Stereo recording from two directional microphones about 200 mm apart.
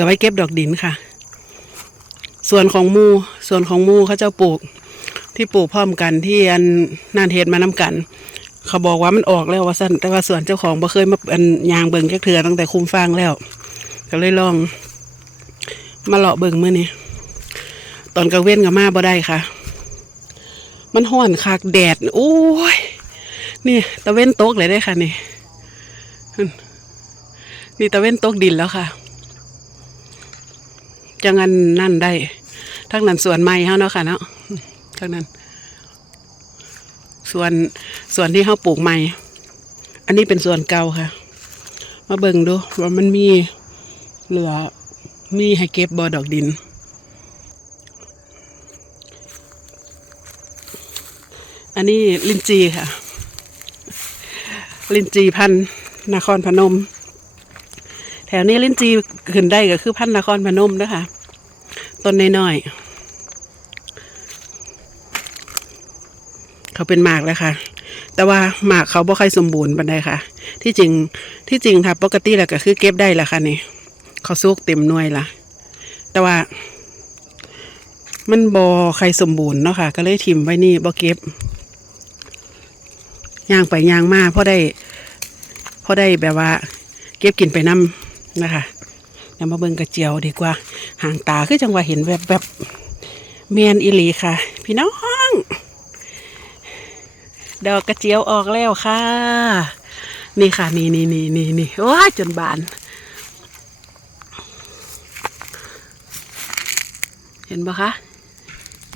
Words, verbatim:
เอาไว้เก็บดอกดินค่ะส่วนของมูส่วนของมูเขาเจ้าปลูกที่ปลูกพร้อมกันที่อันน่านเฮ็ดมานำกันเขาบอกว่ามันออกแล้วว่าสั้นแต่ว่าส่วนเจ้าของบ่เคยมาอันยางเบิ่งแค่เถื่อตั้งแต่คุมฟางแล้วก็เลยลองมาเลาะเบิ่งมื้อนี้ตอนกลางเว้นก็มาบ่ได้ค่ะมันร้อนคักแดดโอ้ยนี่ตะเว้นตกเลยได้ค่ะนี่นี่ตะเว้นตกดินแล้วค่ะจังงั้นนั่นได้ทั้งนั้นสวนไม้เฮาเนาะค่ะเนาะทั้งนั้นส่วนส่วนที่เฮาปลูกใหม่อันนี้เป็นส่วนเก่าค่ะมาเบิ่งดูว่ามันมีเหลือมีให้เก็บบ่ดอกดินอันนี้ลิ้นจีค่ะลิ้นจีพันธุ์นครพนมแถวนี้ลิ้นจีขึ้นได้ก็คือพันธุ์นครพนมนะคะต้นน้อยๆเขาเป็นหมากแล้วค่ะแต่ว่าหมากเขาบ่ค่อยสมบูรณ์ปานใดค่ะที่จริงที่จริงค่ะปกติแล้วก็คือเก็บได้ละค่ะนี่เขาซุกเต็มหน่วยละแต่ว่ามันบ่ค่อยสมบูรณ์เนาะค่ะก็เลยถิ่มไว้นี่บ่เก็บย่างไปย่างมาพอได้พอได้แบบว่าเก็บกินไปน้ำนะคะเดี๋ยวมาเบิ่งกระเจียวดีกว่าห่างตาคือจังหวะเห็นแบบแบบเมียนอิลีค่ะพี่น้องดอกกระเจียวออกแล้วค่ะนี่ค่ะนี่นี่นี่นี่นี่ว้าจนบานเห็นปะคะ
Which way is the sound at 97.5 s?
Centre (ahead or behind).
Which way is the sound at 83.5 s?
10° left (ahead or behind).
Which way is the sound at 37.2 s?
5° left (ahead or behind).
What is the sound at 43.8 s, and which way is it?
Cricket, 30° left (ahead or behind).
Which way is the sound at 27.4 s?
Centre (ahead or behind).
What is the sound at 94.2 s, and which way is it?
Speech, 10° left (ahead or behind).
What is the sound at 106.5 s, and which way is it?
Crushing, 10° left (ahead or behind).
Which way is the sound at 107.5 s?
5° left (ahead or behind).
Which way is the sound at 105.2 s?
10° right (ahead or behind).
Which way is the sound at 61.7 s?
Centre (ahead or behind).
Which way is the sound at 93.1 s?
10° left (ahead or behind).